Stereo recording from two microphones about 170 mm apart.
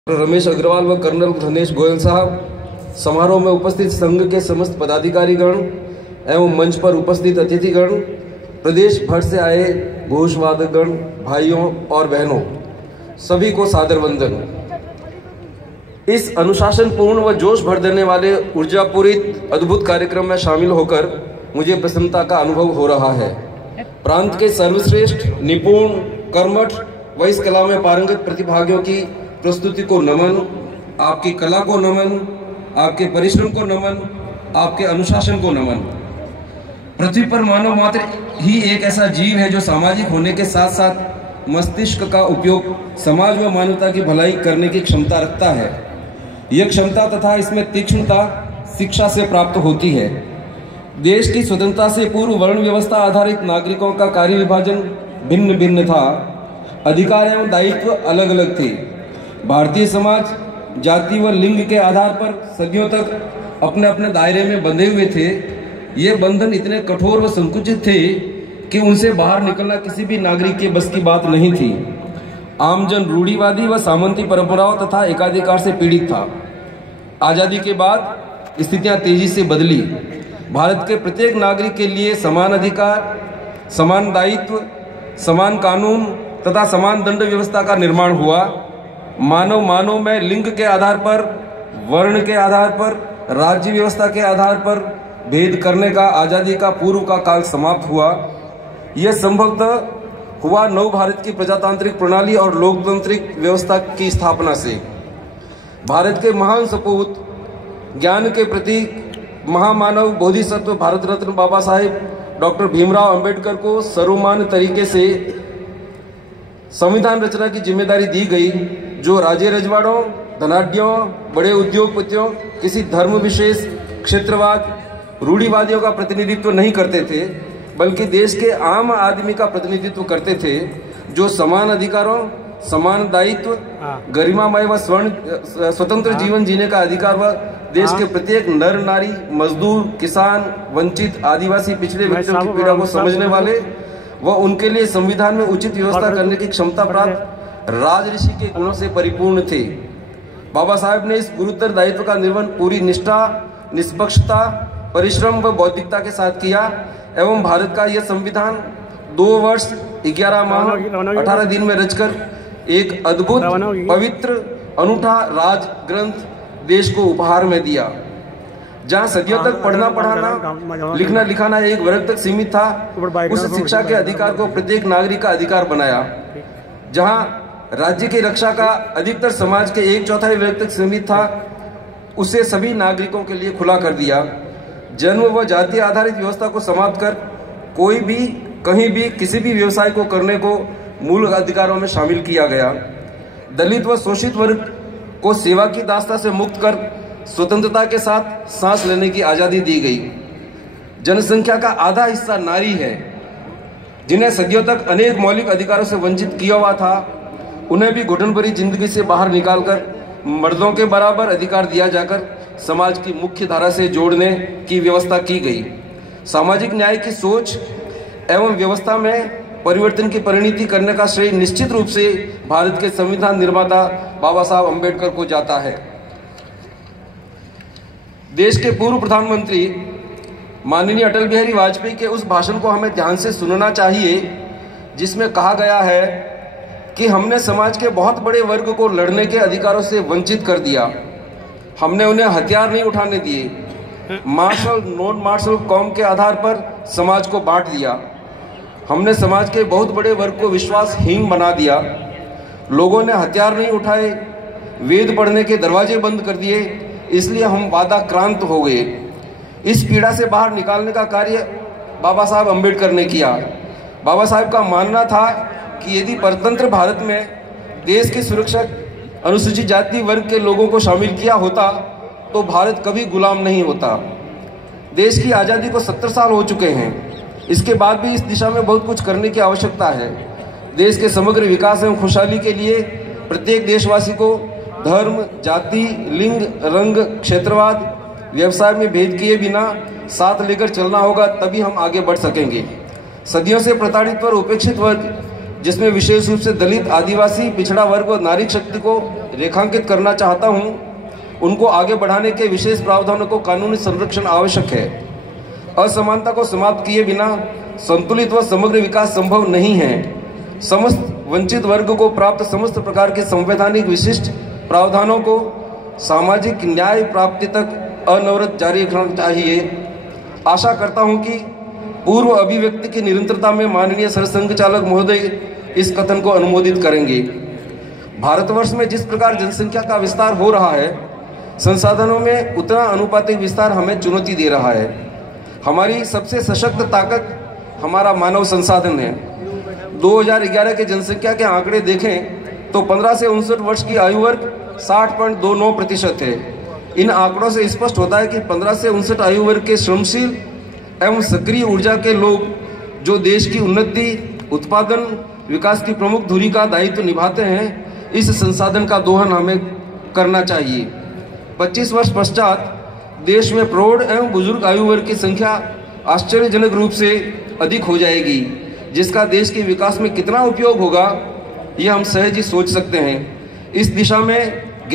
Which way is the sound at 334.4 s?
25° right (ahead or behind).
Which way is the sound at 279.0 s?
25° right (ahead or behind).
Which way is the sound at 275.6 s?
50° right (ahead or behind).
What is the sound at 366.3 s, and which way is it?
A man's voice, 25° right (ahead or behind).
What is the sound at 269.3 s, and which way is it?
A man's voice, 55° right (ahead or behind).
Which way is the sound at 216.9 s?
55° right (ahead or behind).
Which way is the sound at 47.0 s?
45° left (ahead or behind).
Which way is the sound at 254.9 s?
55° right (ahead or behind).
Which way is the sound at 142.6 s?
20° right (ahead or behind).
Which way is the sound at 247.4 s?
25° right (ahead or behind).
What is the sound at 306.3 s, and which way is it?
A man's voice, 55° right (ahead or behind).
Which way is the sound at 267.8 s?
55° right (ahead or behind).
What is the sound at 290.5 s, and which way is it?
A man's voice, 55° right (ahead or behind).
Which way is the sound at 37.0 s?
60° left (ahead or behind).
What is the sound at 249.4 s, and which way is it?
A man's voice, 55° right (ahead or behind).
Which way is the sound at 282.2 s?
55° right (ahead or behind).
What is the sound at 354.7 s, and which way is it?
A man's voice, 25° right (ahead or behind).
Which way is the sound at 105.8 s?
25° right (ahead or behind).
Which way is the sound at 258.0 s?
50° right (ahead or behind).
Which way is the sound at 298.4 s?
55° right (ahead or behind).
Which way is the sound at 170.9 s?
20° right (ahead or behind).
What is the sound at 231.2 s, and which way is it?
A man's voice, 60° right (ahead or behind).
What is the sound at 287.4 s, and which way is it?
A man's voice, 25° right (ahead or behind).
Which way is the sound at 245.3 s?
55° right (ahead or behind).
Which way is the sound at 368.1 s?
55° right (ahead or behind).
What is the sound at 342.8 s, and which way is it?
A man's voice, 25° right (ahead or behind).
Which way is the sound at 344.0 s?
30° right (ahead or behind).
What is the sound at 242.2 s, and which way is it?
A man's voice, 60° right (ahead or behind).